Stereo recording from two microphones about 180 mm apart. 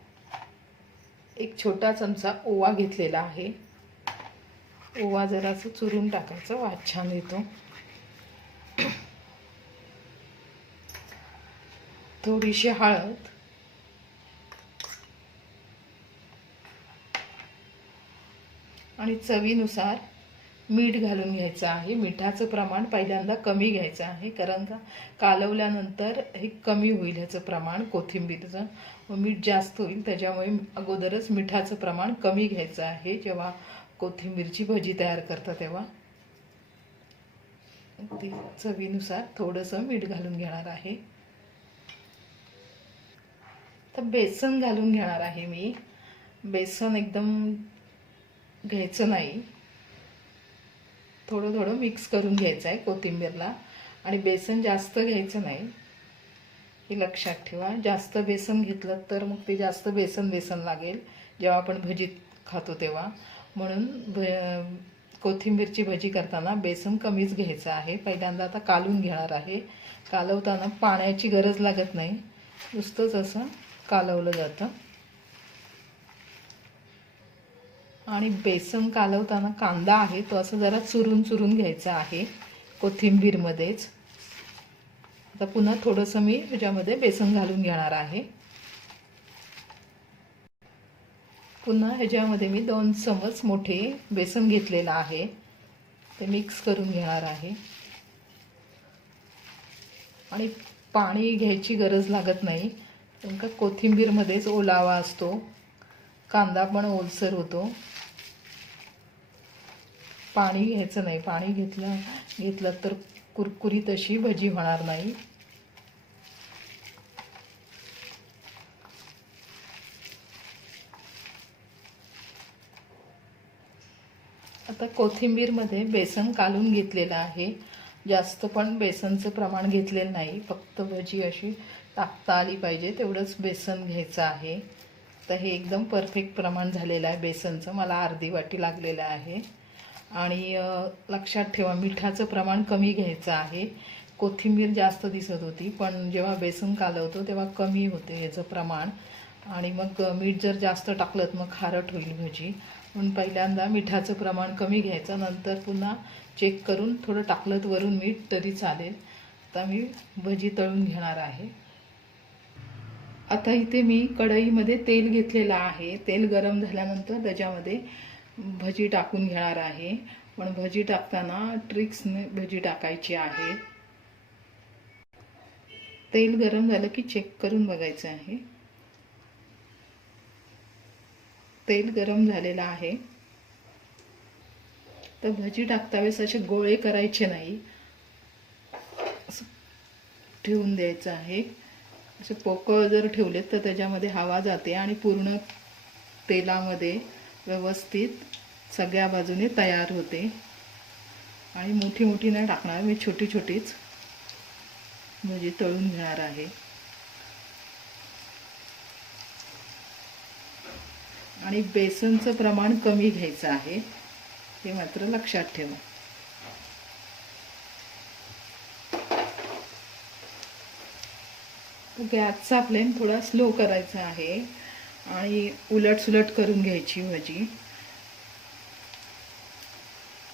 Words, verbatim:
एक छोटा चमचा ओवा घेतलेला आहे. ओवा जरासं चुरून टाकायचं, वास छान येतो. थोडीशी हळद, आणि चवीनुसार मीठ घालून घ्यायचं आहे. मिठाचं प्रमाण पहिल्यांदा कमी घ्यायचं आहे, कारण का कालवल्यानंतर हे कमी होईल ह्याचं प्रमाण कोथिंबीरचं, व मीठ जास्त होईल. त्याच्यामुळे अगोदरच मिठाचं प्रमाण कमी घ्यायचं आहे जेव्हा कोथिंबीरची भजी तयार करता तेव्हा. ती चवीनुसार थोडंसं मीठ घालून घेणार आहे. तर बेसन घालून घेणार आहे मी. बेसन एकदम घ्यायचं नाही, थोडं थोडं मिक्स करून घ्यायचं आहे कोथिंबीरला. आणि बेसन जास्त घ्यायचं नाही हे लक्षात ठेवा. जास्त बेसन घेतलं तर मग ते जास्त बेसन बेसन लागेल जेव्हा आपण भजीत खातो तेव्हा. म्हणून भ कोथिंबीरची भजी करताना बेसन कमीच घ्यायचं आहे. पहिल्यांदा आता कालवून घेणार आहे. कालवताना पाण्याची गरज लागत नाही, नुसतंच असं कालवलं जातं. आणि बेसन कालवताना कांदा आहे तो असं जरा चुरून चुरून घ्यायचा आहे कोथिंबीरमध्येच. आता पुन्हा थोडंसं मी ह्याच्यामध्ये बेसन घालून घेणार आहे. पुन्हा ह्याच्यामध्ये मी दोन चमच मोठे बेसन घेतलेलं आहे, ते मिक्स करून घेणार आहे. आणि पाणी घ्यायची गरज लागत नाही, कारण का कोथिंबीरमध्येच ओलावा असतो, कांदा पण ओलसर होतो. पाणी घ्यायचं नाही, पाणी घेतलं घेतलं तर कुरकुरीत अशी भजी होणार नाही. आता कोथिंबीरमध्ये बेसन कालून घेतलेलं आहे. जास्त पण बेसनचं प्रमाण घेतलेलं नाही, फक्त भजी अशी टाकता आली पाहिजे तेवढंच बेसन घ्यायचं आहे. तर हे एकदम परफेक्ट प्रमाण झालेलं आहे बेसनचं. मला अर्धी वाटी लागलेलं आहे. आणि लक्षात ठेवा मिठाचं प्रमाण कमी घ्यायचं आहे. कोथिंबीर जास्त दिसत होती, पण जेव्हा बेसन कालवतो तेव्हा कमी होते याचं प्रमाण. आणि मग मीठ जर जास्त टाकलं तर मग खारट होईल भजी. म्हणून पहिल्यांदा मिठाचं प्रमाण कमी घ्यायचं, नंतर पुन्हा चेक करून थोडं टाकलं तर वरून मीठ तरी चालेल. आता मी भजी तळून घेणार आहे. आता इथे मी कढईमध्ये तेल घेतलेलं आहे. तेल गरम झाल्यानंतर त्याच्यामध्ये भजी टाकून घेणार आहे. पण भजी टाकताना ट्रिक्सने भजी टाकायची आहे. तेल गरम झालं की चेक करून बघायचं आहे. तेल गरम झालेलं आहे. तर भजी टाकता वेळेस असे गोळे करायचे नाही, असं ठेवून द्यायचं आहे. असे पोकळ जर ठेवलेत तर त्याच्यामध्ये हवा जाते आणि पूर्ण तेलामध्ये व्यवस्थित सगळ्या बाजूने तयार होते. आणि मोठी मोठी नाही टाकणार मी, छोटी छोटीच भजी तळून घेणार आहे. आणि बेसनचं प्रमाण कमी घ्यायचं आहे, हे मात्र लक्षात ठेवा. गॅसचा फ्लेम थोडा स्लो करायचा आहे आणि उलट सुलट करून घ्यायची भजी.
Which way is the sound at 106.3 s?
25° right (ahead or behind).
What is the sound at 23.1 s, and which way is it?
A woman's voice, 35° right (ahead or behind).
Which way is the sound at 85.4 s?
35° right (ahead or behind).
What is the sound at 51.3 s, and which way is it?
Speech, 30° right (ahead or behind).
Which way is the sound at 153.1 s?
35° right (ahead or behind).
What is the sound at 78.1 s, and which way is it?
A woman's voice, 30° right (ahead or behind).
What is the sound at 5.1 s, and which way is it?
Speech, 30° right (ahead or behind).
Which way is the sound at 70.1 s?
35° right (ahead or behind).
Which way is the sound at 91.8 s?
35° right (ahead or behind).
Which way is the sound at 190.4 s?
45° right (ahead or behind).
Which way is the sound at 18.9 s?
40° right (ahead or behind).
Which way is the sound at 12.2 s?
40° right (ahead or behind).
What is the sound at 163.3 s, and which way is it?
A woman's voice, 35° right (ahead or behind).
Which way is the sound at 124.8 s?
35° right (ahead or behind).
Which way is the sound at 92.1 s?
35° right (ahead or behind).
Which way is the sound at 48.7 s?
35° right (ahead or behind).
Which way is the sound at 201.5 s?
50° right (ahead or behind).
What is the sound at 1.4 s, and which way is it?
Speech, 25° right (ahead or behind).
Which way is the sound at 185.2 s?
45° right (ahead or behind).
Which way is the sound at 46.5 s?
35° right (ahead or behind).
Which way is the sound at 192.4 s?
45° right (ahead or behind).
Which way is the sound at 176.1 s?
40° right (ahead or behind).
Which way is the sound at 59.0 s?
20° right (ahead or behind).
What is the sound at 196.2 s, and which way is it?
Speech, 50° right (ahead or behind).